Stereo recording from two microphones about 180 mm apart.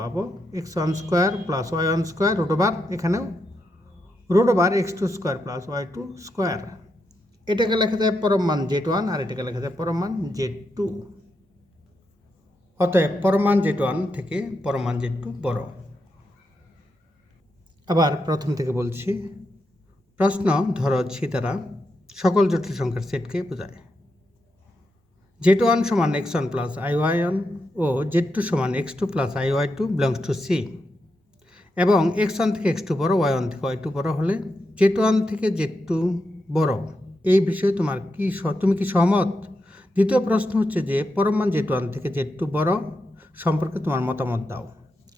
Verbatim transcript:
পাবো x one square plus Y one square root over এখানেও root over x two square plus Y two square. এটাকে লেখা যায় পরম মান জেড ওয়ান আর এটাকে লেখা যায় পরম মান জেড টু। অতএব পরম মান জেড ওয়ান থেকে পরম মান জেড টু বড়। আবার প্রথম থেকে বলছি, প্রশ্ন ধরো ছি দ্বারা সকল জটিল সংখ্যার সেটকে বোঝায়। জেড ওয়ান সমান x one plus I Y one O Z two সমান x two plus I Y two belongs to C এবং এক্স ওয়ান থেকে এক্স টু বড়, ওয়াই ওয়ান থেকে ওয়াই টু বড় হলে জেড ওয়ান থেকে জেড টু বড়। এই বিষয়ে তোমার কি তুমি কি সহমত? দ্বিতীয় প্রশ্ন হচ্ছে যে পরম মান জেড ওয়ান থেকে জেড টু বড় সম্পর্কে তোমার মতামত দাও।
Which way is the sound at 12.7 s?
15° right (ahead or behind).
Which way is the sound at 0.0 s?
20° right (ahead or behind).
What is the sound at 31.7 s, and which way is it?
Speech, 5° right (ahead or behind).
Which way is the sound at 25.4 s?
5° right (ahead or behind).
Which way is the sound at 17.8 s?
20° right (ahead or behind).